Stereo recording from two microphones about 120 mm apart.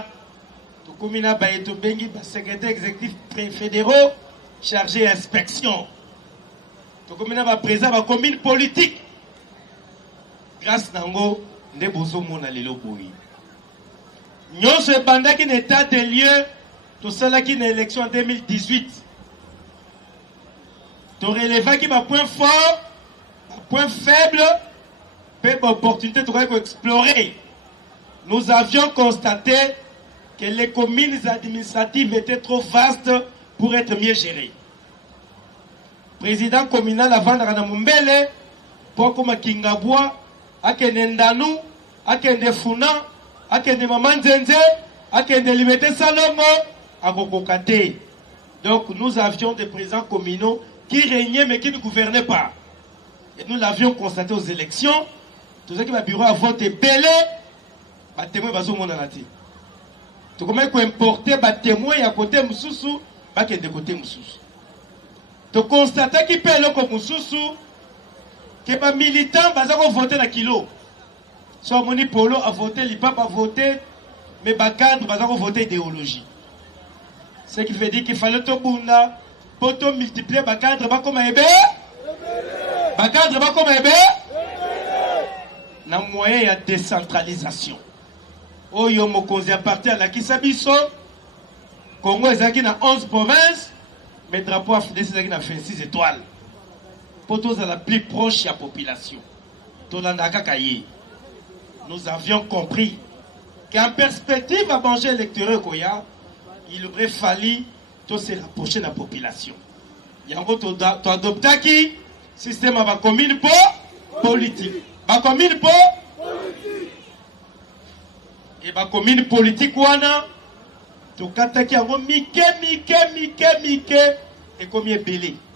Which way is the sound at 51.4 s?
40° right (ahead or behind).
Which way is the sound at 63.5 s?
40° right (ahead or behind).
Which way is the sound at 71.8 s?
50° right (ahead or behind).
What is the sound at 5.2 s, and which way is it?
A man's voice, 35° right (ahead or behind).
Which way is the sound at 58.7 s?
45° right (ahead or behind).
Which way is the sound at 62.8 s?
45° right (ahead or behind).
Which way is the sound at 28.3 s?
45° right (ahead or behind).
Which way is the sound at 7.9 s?
50° right (ahead or behind).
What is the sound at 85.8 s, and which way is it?
A man's voice, 45° right (ahead or behind).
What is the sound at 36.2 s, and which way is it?
A man's voice, 35° right (ahead or behind).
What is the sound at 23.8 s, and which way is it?
A man's voice, 40° right (ahead or behind).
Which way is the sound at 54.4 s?
60° right (ahead or behind).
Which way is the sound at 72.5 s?
35° right (ahead or behind).